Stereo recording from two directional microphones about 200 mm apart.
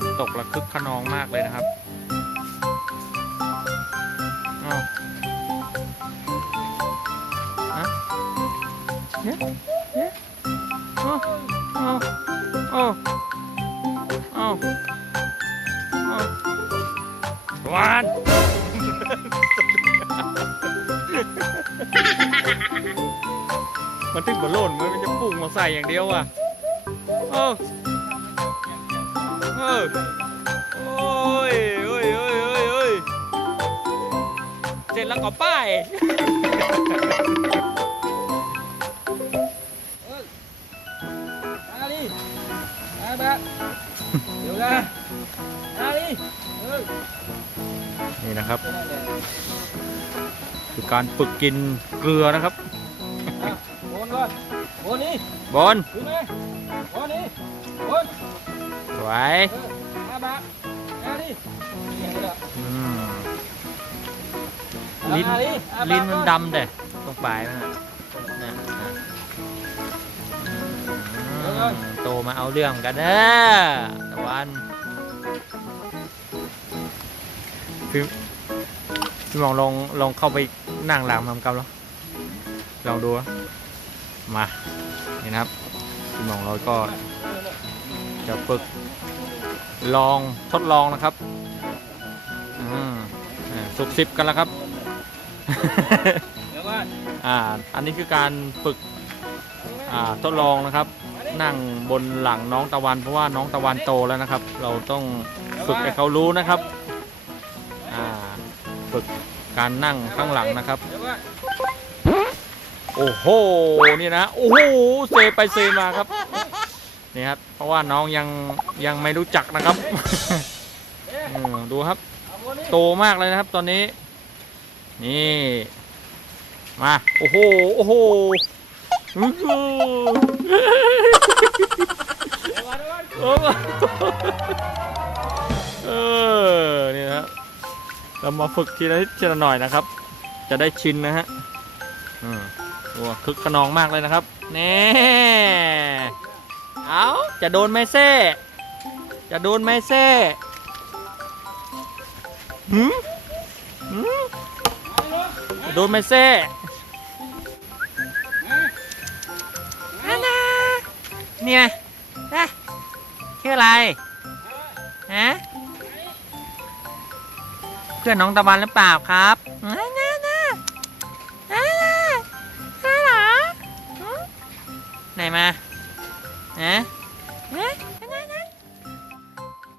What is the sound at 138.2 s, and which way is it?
Speech, 20° right (ahead or behind).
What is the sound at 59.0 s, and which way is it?
Speech, 10° right (ahead or behind).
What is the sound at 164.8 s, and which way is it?
Music, 5° right (ahead or behind).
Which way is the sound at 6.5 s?
Centre (ahead or behind).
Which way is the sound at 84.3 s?
5° right (ahead or behind).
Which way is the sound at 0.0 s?
5° right (ahead or behind).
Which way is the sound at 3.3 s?
Centre (ahead or behind).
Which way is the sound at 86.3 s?
5° right (ahead or behind).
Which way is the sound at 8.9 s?
Centre (ahead or behind).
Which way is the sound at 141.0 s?
15° right (ahead or behind).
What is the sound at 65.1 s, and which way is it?
Speech, 20° right (ahead or behind).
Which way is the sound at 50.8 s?
10° right (ahead or behind).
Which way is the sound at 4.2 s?
Centre (ahead or behind).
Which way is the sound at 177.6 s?
5° right (ahead or behind).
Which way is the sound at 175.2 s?
Centre (ahead or behind).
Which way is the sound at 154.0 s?
20° right (ahead or behind).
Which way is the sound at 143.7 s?
15° right (ahead or behind).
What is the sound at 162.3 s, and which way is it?
Music, 5° right (ahead or behind).